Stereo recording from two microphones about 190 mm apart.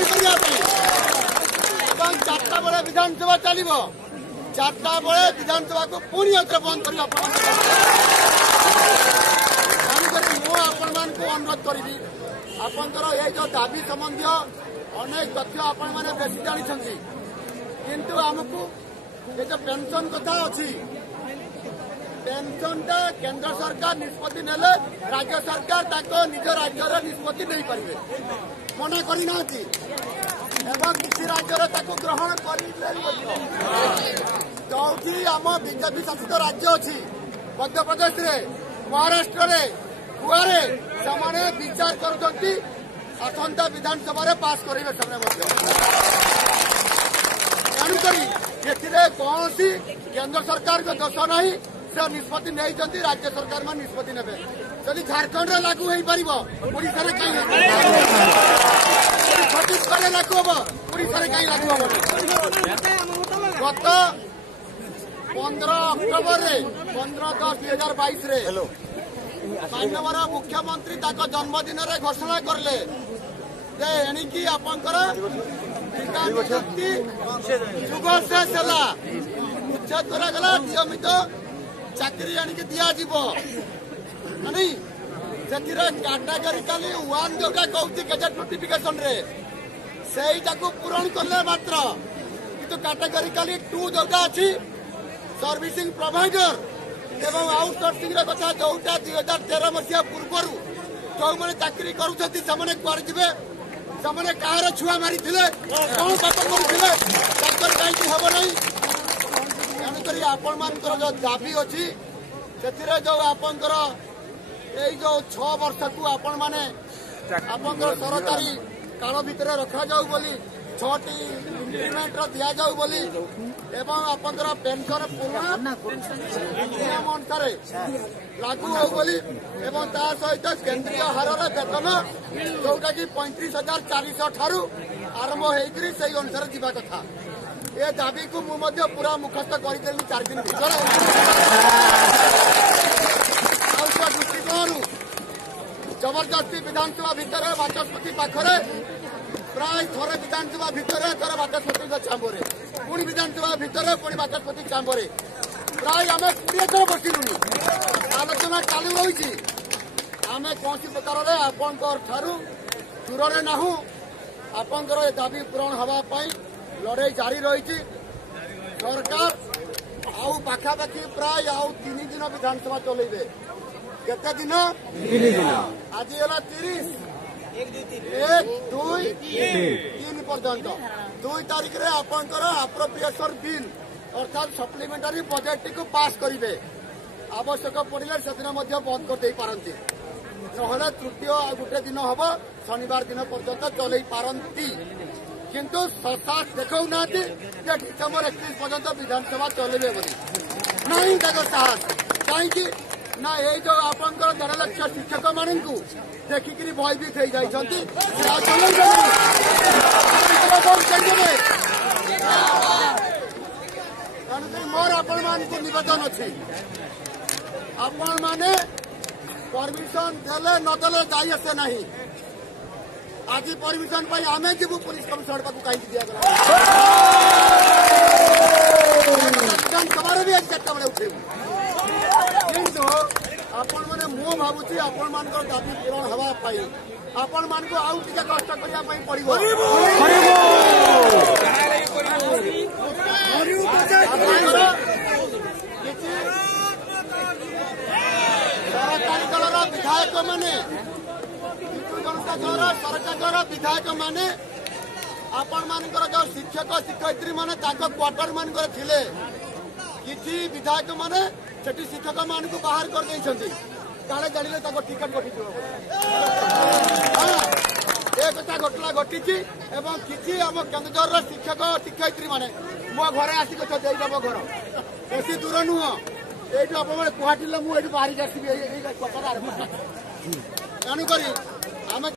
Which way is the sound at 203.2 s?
10° left (ahead or behind).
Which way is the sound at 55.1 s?
5° left (ahead or behind).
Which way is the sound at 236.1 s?
15° left (ahead or behind).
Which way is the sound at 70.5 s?
Centre (ahead or behind).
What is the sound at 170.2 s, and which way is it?
Speech, 10° left (ahead or behind).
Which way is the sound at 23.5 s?
10° left (ahead or behind).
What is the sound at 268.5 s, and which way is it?
A man's voice, centre (ahead or behind).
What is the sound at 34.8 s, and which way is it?
Speech, 15° left (ahead or behind).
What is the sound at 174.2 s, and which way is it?
Speech, 15° left (ahead or behind).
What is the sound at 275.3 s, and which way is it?
A man's voice, centre (ahead or behind).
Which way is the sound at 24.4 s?
10° left (ahead or behind).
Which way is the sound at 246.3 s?
55° left (ahead or behind).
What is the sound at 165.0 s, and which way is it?
Speech, 10° left (ahead or behind).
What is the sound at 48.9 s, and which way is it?
Speech, centre (ahead or behind).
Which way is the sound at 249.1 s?
Centre (ahead or behind).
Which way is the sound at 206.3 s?
10° left (ahead or behind).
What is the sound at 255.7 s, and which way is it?
Speech, centre (ahead or behind).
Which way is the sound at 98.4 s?
Centre (ahead or behind).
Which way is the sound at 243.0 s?
50° left (ahead or behind).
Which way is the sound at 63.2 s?
5° left (ahead or behind).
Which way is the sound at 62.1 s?
20° right (ahead or behind).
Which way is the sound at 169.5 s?
50° left (ahead or behind).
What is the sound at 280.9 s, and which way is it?
A man's voice, centre (ahead or behind).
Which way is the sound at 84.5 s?
Centre (ahead or behind).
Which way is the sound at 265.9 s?
20° left (ahead or behind).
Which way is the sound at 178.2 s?
10° left (ahead or behind).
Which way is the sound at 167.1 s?
10° left (ahead or behind).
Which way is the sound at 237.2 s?
15° left (ahead or behind).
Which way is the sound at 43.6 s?
5° left (ahead or behind).